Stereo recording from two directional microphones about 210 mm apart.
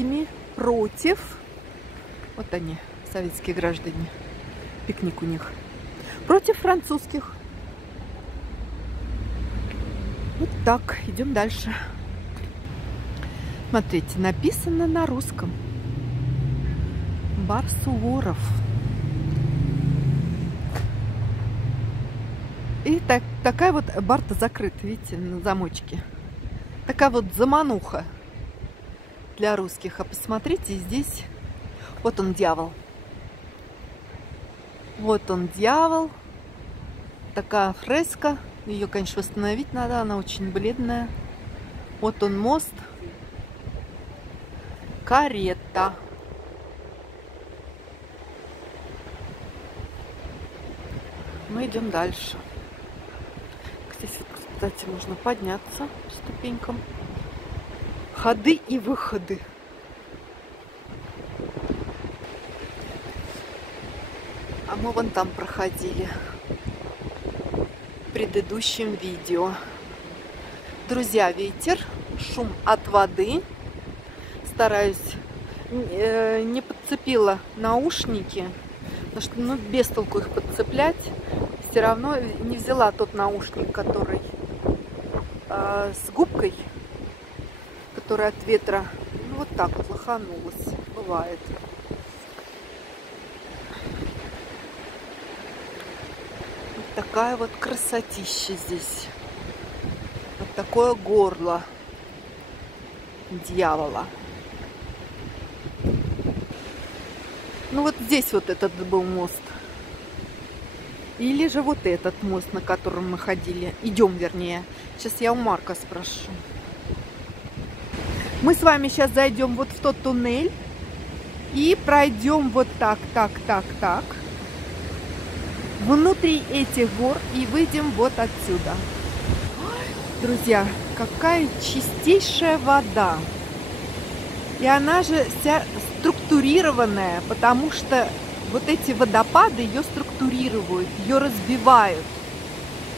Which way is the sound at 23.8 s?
10° right (ahead or behind).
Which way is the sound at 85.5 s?
10° right (ahead or behind).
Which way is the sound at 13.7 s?
Centre (ahead or behind).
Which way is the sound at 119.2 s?
5° left (ahead or behind).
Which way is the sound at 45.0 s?
5° left (ahead or behind).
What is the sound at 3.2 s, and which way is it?
Speech, 5° right (ahead or behind).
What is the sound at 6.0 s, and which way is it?
Speech, 10° right (ahead or behind).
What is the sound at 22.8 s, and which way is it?
Speech, 5° right (ahead or behind).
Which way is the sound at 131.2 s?
Centre (ahead or behind).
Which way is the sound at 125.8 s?
10° right (ahead or behind).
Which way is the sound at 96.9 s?
Centre (ahead or behind).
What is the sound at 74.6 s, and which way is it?
Speech, 5° right (ahead or behind).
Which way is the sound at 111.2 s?
5° right (ahead or behind).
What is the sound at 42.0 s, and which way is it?
Speech, 5° left (ahead or behind).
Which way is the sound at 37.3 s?
5° left (ahead or behind).